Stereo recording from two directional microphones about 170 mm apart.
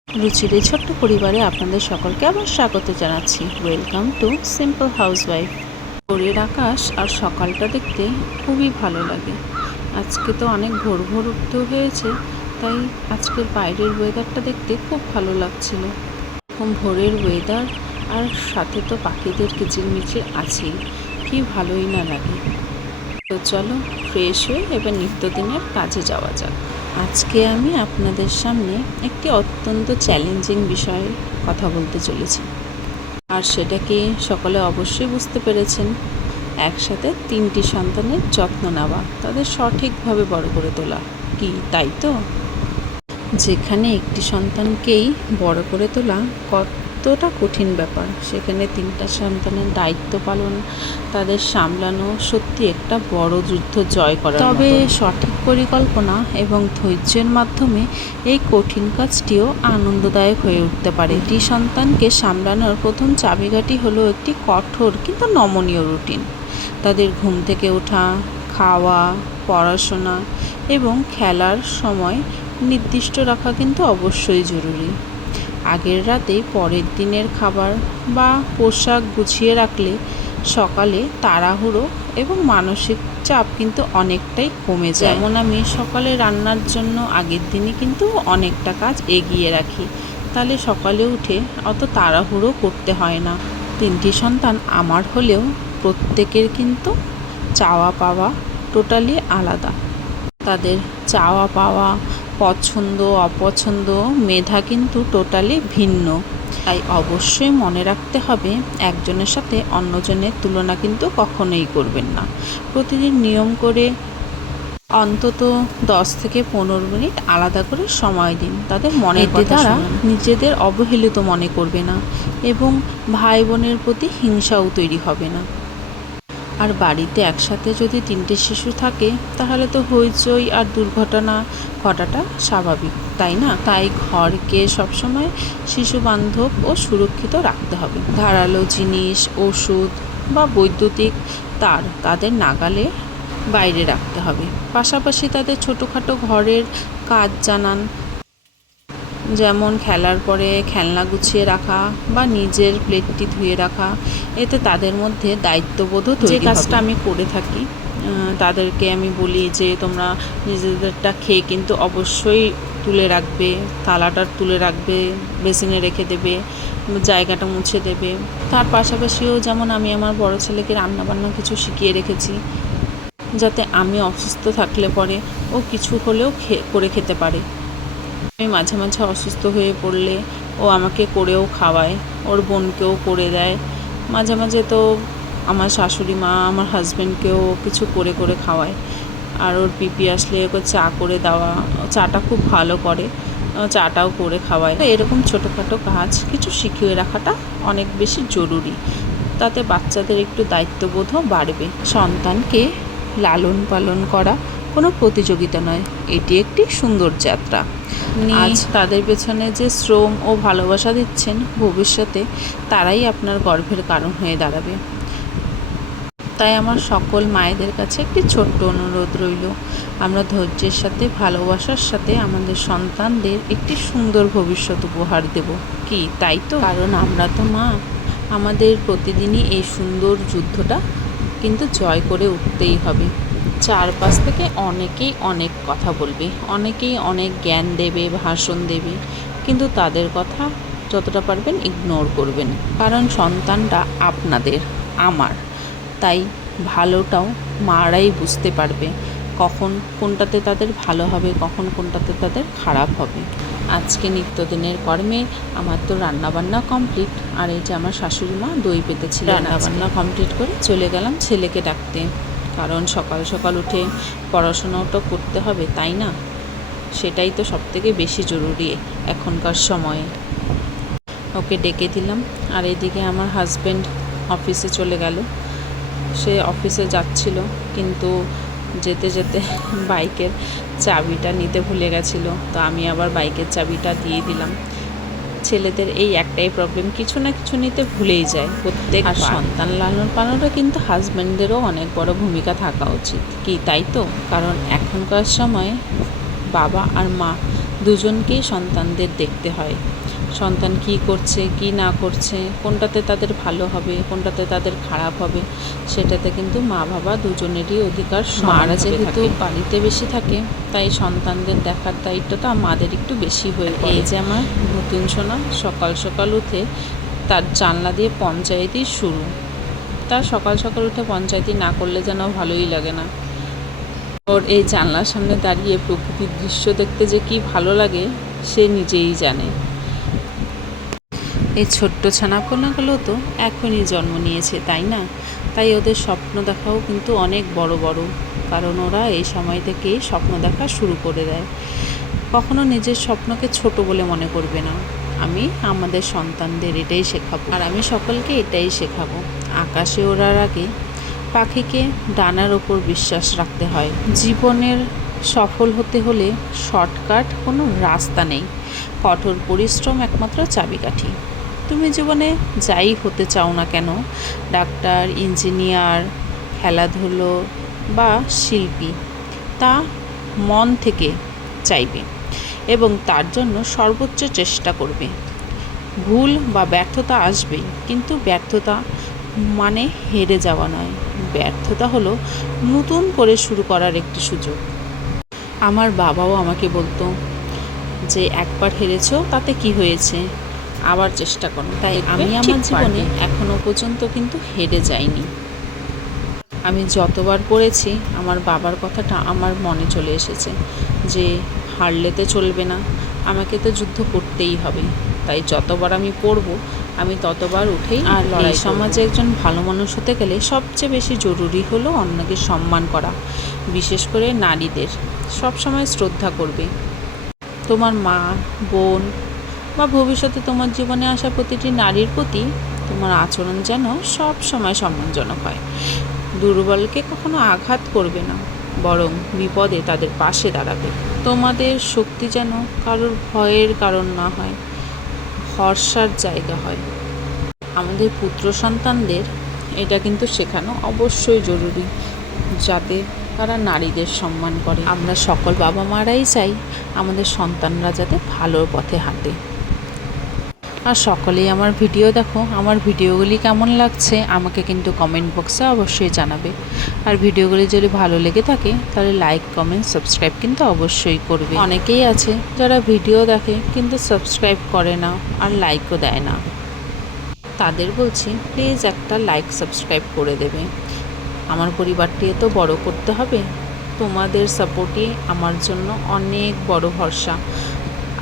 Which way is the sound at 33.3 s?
35° left (ahead or behind).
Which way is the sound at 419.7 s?
40° left (ahead or behind).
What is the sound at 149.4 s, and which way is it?
Speech, 45° left (ahead or behind).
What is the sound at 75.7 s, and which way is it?
Speech, 50° left (ahead or behind).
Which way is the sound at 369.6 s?
45° left (ahead or behind).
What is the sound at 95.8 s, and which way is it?
Speech, 50° left (ahead or behind).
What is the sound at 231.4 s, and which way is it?
Speech, 40° left (ahead or behind).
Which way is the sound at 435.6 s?
40° left (ahead or behind).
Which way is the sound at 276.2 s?
40° left (ahead or behind).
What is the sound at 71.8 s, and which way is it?
Speech, 40° left (ahead or behind).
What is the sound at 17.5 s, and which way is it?
Speech, 35° left (ahead or behind).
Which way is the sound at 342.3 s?
50° left (ahead or behind).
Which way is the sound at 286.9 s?
35° left (ahead or behind).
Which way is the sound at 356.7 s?
45° left (ahead or behind).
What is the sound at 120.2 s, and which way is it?
Speech, 45° left (ahead or behind).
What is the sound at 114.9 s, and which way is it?
Speech, 50° left (ahead or behind).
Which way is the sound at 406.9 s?
35° left (ahead or behind).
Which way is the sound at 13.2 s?
35° left (ahead or behind).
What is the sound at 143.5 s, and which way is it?
Speech, 45° left (ahead or behind).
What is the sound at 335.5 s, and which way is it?
Speech, 50° left (ahead or behind).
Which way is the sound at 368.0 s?
45° left (ahead or behind).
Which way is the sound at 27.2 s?
45° left (ahead or behind).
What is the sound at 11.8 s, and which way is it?
Speech, 40° left (ahead or behind).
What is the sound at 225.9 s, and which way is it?
Speech, 45° left (ahead or behind).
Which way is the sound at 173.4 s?
45° left (ahead or behind).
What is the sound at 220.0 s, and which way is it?
Speech, 45° left (ahead or behind).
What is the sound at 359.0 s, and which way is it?
Speech, 50° left (ahead or behind).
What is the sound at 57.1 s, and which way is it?
Speech, 55° left (ahead or behind).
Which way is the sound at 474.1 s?
40° left (ahead or behind).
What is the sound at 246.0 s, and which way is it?
Speech, 45° left (ahead or behind).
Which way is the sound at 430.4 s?
35° left (ahead or behind).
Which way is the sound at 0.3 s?
45° left (ahead or behind).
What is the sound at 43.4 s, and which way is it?
Speech, 40° left (ahead or behind).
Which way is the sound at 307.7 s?
35° left (ahead or behind).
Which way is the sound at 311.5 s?
35° left (ahead or behind).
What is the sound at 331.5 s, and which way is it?
Speech, 55° left (ahead or behind).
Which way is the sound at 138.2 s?
45° left (ahead or behind).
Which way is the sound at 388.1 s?
45° left (ahead or behind).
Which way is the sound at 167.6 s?
40° left (ahead or behind).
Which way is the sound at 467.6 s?
45° left (ahead or behind).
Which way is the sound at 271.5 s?
40° left (ahead or behind).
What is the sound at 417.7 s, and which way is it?
Speech, 40° left (ahead or behind).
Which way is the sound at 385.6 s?
50° left (ahead or behind).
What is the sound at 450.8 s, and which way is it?
Speech, 50° left (ahead or behind).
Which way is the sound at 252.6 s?
40° left (ahead or behind).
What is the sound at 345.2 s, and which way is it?
Speech, 45° left (ahead or behind).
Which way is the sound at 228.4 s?
45° left (ahead or behind).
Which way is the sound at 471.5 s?
40° left (ahead or behind).